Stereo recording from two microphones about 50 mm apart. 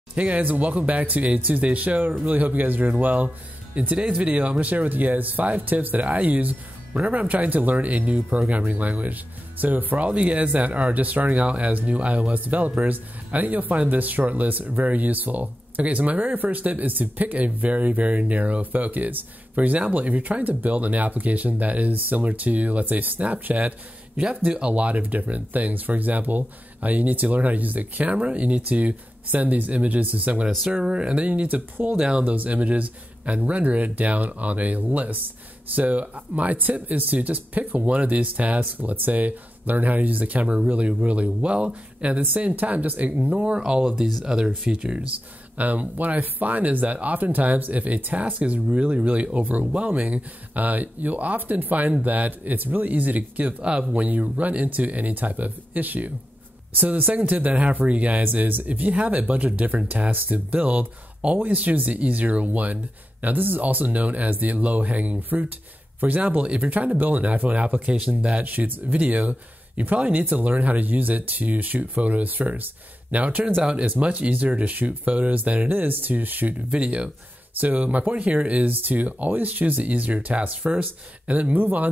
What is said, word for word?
Hey guys, and welcome back to a Tuesday show. Really hope you guys are doing well. In today's video, I'm going to share with you guys five tips that I use whenever I'm trying to learn a new programming language. So for all of you guys that are just starting out as new iOS developers, I think you'll find this short list very useful. Okay, so my very first tip is to pick a very, very narrow focus. For example, if you're trying to build an application that is similar to, let's say, Snapchat, you have to do a lot of different things. For example, uh, you need to learn how to use the camera, you need to send these images to some kind of server, and then you need to pull down those images and render it down on a list. So my tip is to just pick one of these tasks. Let's say learn how to use the camera really, really well, and at the same time, just ignore all of these other features. Um, what I find is that oftentimes if a task is really, really overwhelming, uh, you'll often find that it's really easy to give up when you run into any type of issue. So the second tip that I have for you guys is if you have a bunch of different tasks to build, always choose the easier one. Now this is also known as the low-hanging fruit. For example, if you're trying to build an iPhone application that shoots video, you probably need to learn how to use it to shoot photos first. Now it turns out it's much easier to shoot photos than it is to shoot video. So my point here is to always choose the easier task first and then move on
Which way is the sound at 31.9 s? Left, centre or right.
Centre.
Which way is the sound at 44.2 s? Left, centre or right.
Centre.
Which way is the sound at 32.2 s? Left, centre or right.
Right.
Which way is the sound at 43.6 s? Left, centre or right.
Centre.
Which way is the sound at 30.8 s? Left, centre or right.
Centre.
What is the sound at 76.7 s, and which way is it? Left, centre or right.
Speech, right.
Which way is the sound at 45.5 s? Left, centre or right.
Right.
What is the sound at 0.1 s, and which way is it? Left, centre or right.
Speech, right.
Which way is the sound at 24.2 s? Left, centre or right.
Centre.